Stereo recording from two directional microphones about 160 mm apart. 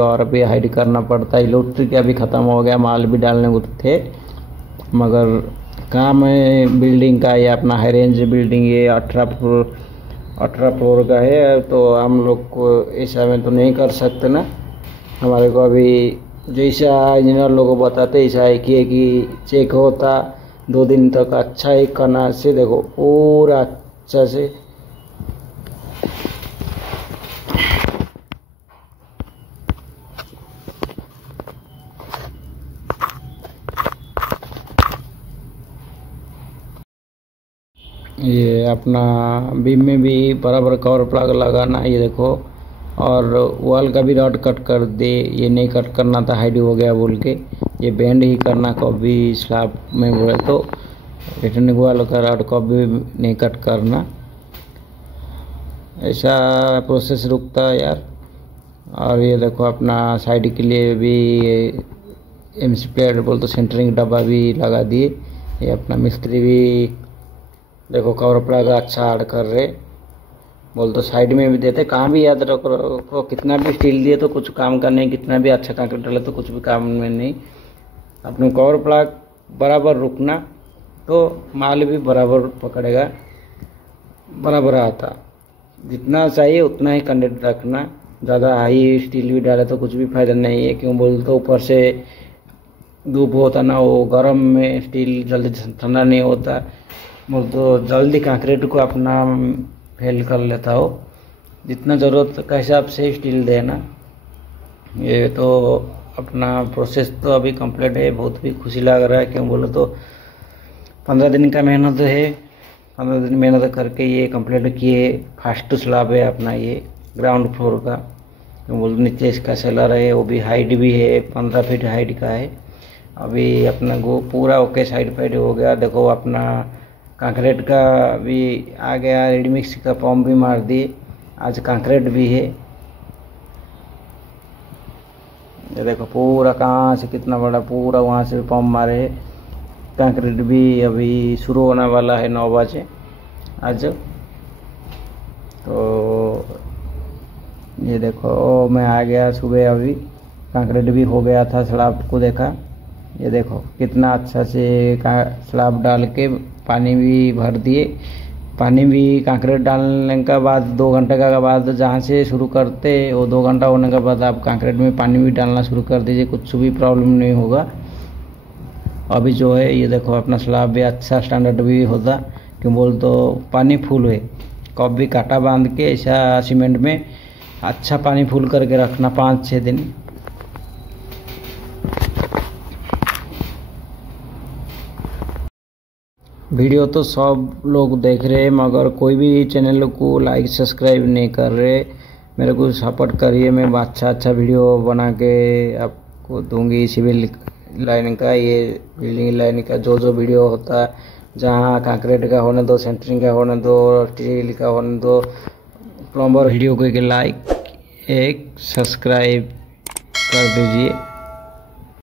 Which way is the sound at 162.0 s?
15° right (ahead or behind).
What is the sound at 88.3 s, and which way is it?
Speech, 50° right (ahead or behind).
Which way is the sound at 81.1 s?
30° right (ahead or behind).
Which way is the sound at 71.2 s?
45° right (ahead or behind).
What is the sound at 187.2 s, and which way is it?
Speech, 35° right (ahead or behind).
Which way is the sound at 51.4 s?
55° right (ahead or behind).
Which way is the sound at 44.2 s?
35° right (ahead or behind).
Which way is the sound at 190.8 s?
55° right (ahead or behind).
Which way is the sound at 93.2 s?
30° right (ahead or behind).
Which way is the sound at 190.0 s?
25° right (ahead or behind).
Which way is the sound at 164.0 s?
40° right (ahead or behind).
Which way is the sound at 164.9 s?
45° right (ahead or behind).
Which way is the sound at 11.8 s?
30° right (ahead or behind).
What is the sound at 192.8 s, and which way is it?
Speech, 40° right (ahead or behind).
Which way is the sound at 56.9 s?
30° right (ahead or behind).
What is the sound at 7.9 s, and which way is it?
Speech, 50° right (ahead or behind).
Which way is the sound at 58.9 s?
40° right (ahead or behind).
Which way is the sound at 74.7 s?
45° right (ahead or behind).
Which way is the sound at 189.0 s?
50° right (ahead or behind).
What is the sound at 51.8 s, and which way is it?
Speech, 40° right (ahead or behind).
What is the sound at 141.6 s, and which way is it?
Speech, 35° right (ahead or behind).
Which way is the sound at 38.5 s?
45° right (ahead or behind).